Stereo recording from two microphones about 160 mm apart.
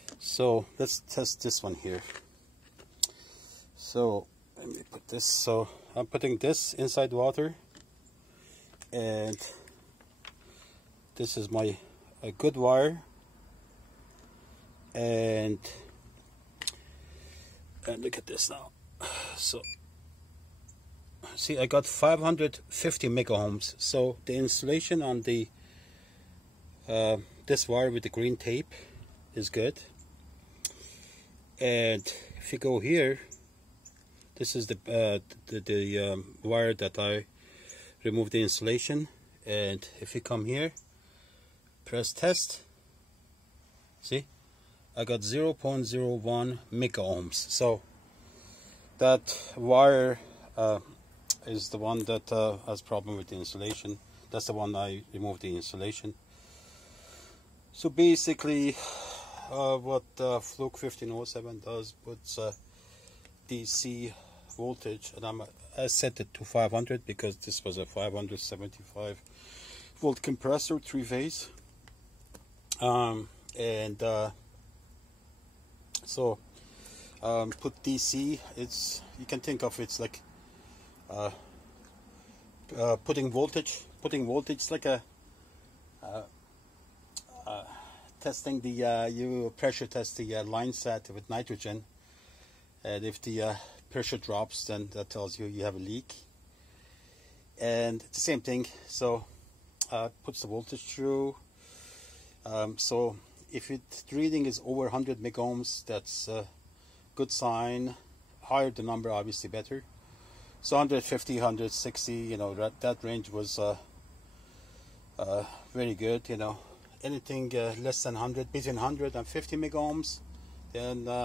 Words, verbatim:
So let's test this one here. So let me put this. So I'm putting this inside water, and this is my a good wire, and and look at this now. So see, I got five hundred fifty megaohms. So the insulation on the uh, this wire with the green tape is good. And if you go here, this is the uh, the, the um, wire that I removed the insulation. And if you come here, press test, see, I got zero point zero one megaohms. So that wire uh, is the one that uh, has problem with the insulation. That's the one I removed the insulation. So basically, uh, what uh, Fluke fifteen oh seven does, puts uh, D C voltage, and I'm, I set it to five hundred because this was a five hundred seventy-five volt compressor, three phase. Um, and uh, so um, put D C. It's, you can think of it's like uh, uh, putting voltage, putting voltage like a uh, uh, testing the uh, you pressure test the uh, line set with nitrogen, and if the uh, pressure drops, then that tells you you have a leak. And it's the same thing. So uh, puts the voltage through. Um, so if it reading is over one hundred megohms, that's a good sign. Higher the number, obviously better. So one hundred fifty, one hundred sixty, you know, that, that range was uh, uh, very good. You know, anything uh, less than one hundred, between one hundred and fifty megohms, then uh,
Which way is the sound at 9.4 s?
15° right (ahead or behind).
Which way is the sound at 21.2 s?
5° right (ahead or behind).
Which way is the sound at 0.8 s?
20° right (ahead or behind).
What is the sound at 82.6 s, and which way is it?
Speech, centre (ahead or behind).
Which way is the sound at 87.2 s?
15° left (ahead or behind).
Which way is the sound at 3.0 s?
30° right (ahead or behind).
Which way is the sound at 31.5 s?
10° right (ahead or behind).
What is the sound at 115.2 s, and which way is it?
A man's voice, 5° left (ahead or behind).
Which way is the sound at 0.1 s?
5° right (ahead or behind).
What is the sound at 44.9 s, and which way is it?
Speech, centre (ahead or behind).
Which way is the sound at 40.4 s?
5° right (ahead or behind).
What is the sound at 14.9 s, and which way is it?
Speech, 5° right (ahead or behind).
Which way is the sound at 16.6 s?
15° right (ahead or behind).